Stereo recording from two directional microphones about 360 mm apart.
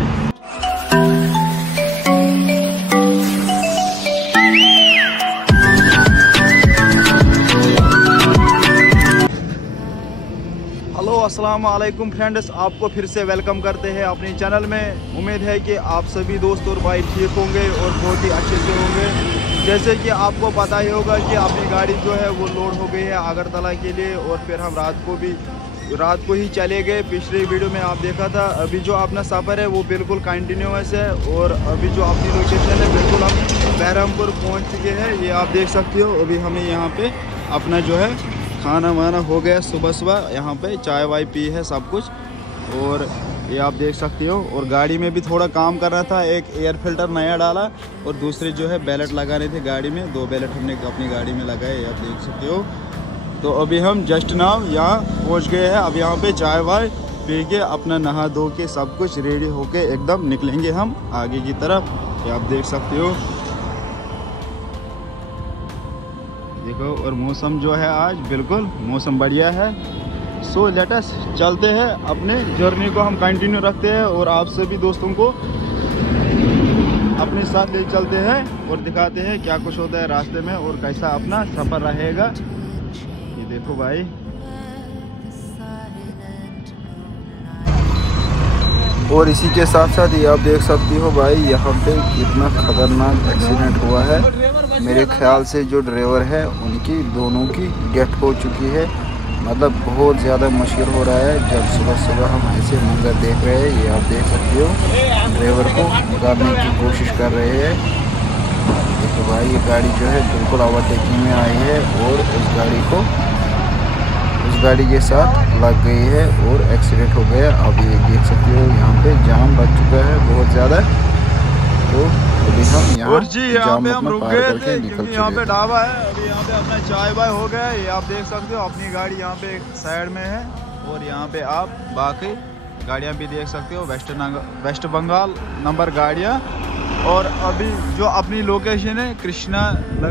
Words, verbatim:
अस्सलाम वालेकुम फ्रेंड्स, आपको फिर से वेलकम करते हैं अपने चैनल में। उम्मीद है कि आप सभी दोस्त और भाई ठीक होंगे और बहुत ही अच्छे से होंगे। जैसे कि आपको पता ही होगा कि अपनी गाड़ी जो है वो लोड हो गई है अगरतला के लिए, और फिर हम रात को भी रात को ही चले गए। पिछले वीडियो में आप देखा था। अभी जो अपना सफ़र है वो बिल्कुल कंटिन्यूस है, और अभी जो अपनी लोकेशन है बिल्कुल हम बहरमपुर पहुँच चुके हैं। ये आप देख सकते हो। अभी हमें यहाँ पर अपना जो है खाना वाना हो गया, सुबह सुबह यहाँ पे चाय वाय पी है सब कुछ, और ये आप देख सकते हो। और गाड़ी में भी थोड़ा काम करना था। एक एयर फिल्टर नया डाला और दूसरे जो है बेलेट लगाने थे गाड़ी में। दो बेलेट हमने अपनी गाड़ी में लगाए, ये आप देख सकते हो। तो अभी हम जस्ट नाउ यहाँ पहुँच गए हैं। अब यहाँ पे चाय वाय पी के अपना नहा धो के सब कुछ रेडी होके एकदम निकलेंगे हम आगे की तरफ। ये आप देख सकते हो देखो। और मौसम जो है आज बिल्कुल मौसम बढ़िया है। सो लेट अस चलते हैं, अपने जर्नी को हम कंटिन्यू रखते हैं और आप सभी दोस्तों को अपने साथ ले चलते हैं और दिखाते हैं क्या कुछ होता है रास्ते में और कैसा अपना सफ़र रहेगा। ये देखो भाई, और इसी के साथ साथ ये आप देख सकती हो भाई, यहाँ पे कितना खतरनाक एक्सीडेंट हुआ है। मेरे ख्याल से जो ड्राइवर है उनकी दोनों की डेथ हो चुकी है। मतलब बहुत ज़्यादा मुश्किल हो रहा है जब सुबह सुबह हम ऐसे मंजर देख रहे हैं। ये आप देख सकते हो, ड्राइवर को निकालने की कोशिश कर रहे हैं। देखो भाई, ये गाड़ी जो है बिल्कुल ओवरटेकिंग में आई है और उस गाड़ी को उस गाड़ी के साथ लग गई है और एक्सीडेंट हो गया। अब ये देख सकते हो यहाँ पे जाम लग चुका है बहुत ज़्यादा। तो अभी हम यहाँ और जी यहाँ पे हम रुक गए थे क्योंकि यहाँ पे ढाबा है। अभी यहाँ पे अपना चाय वाय हो गया। ये आप देख सकते हो, अपनी गाड़ी यहाँ पे साइड में है और यहाँ पे आप बाकी गाड़ियाँ भी देख सकते हो, वेस्ट वेस्ट बंगाल नंबर गाड़ियाँ। और अभी जो अपनी लोकेशन है कृष्णा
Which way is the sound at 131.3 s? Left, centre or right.
Centre.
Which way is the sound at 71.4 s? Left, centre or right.
Centre.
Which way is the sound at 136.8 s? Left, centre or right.
Centre.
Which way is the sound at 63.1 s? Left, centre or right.
Centre.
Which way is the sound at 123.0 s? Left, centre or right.
Centre.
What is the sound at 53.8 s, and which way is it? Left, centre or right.
Speech, centre.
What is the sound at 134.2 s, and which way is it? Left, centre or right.
Speech, centre.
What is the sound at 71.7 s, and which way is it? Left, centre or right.
Speech, centre.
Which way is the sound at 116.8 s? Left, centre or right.
Centre.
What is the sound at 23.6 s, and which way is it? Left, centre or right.
Speech, centre.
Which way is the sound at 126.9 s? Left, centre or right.
Centre.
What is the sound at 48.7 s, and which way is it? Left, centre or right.
Speech, centre.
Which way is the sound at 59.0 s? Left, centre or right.
Centre.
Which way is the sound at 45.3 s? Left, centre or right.
Centre.